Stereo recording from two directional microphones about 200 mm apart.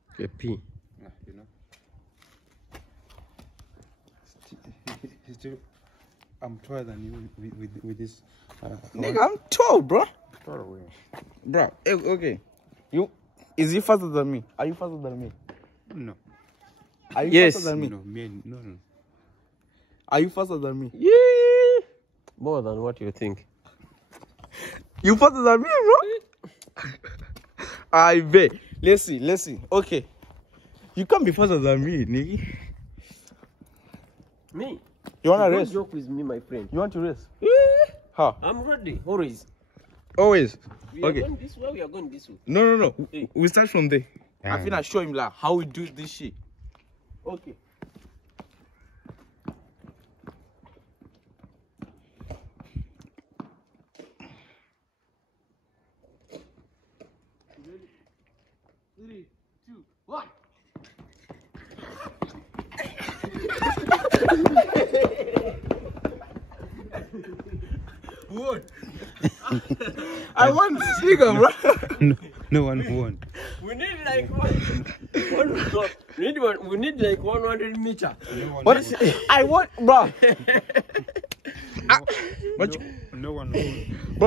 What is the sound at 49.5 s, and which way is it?
Horse, 5° left (ahead or behind).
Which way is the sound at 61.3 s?
5° left (ahead or behind).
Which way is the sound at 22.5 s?
Centre (ahead or behind).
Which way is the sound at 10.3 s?
Centre (ahead or behind).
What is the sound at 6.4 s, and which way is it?
Speech, centre (ahead or behind).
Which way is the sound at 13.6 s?
10° left (ahead or behind).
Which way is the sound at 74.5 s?
15° left (ahead or behind).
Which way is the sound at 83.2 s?
5° left (ahead or behind).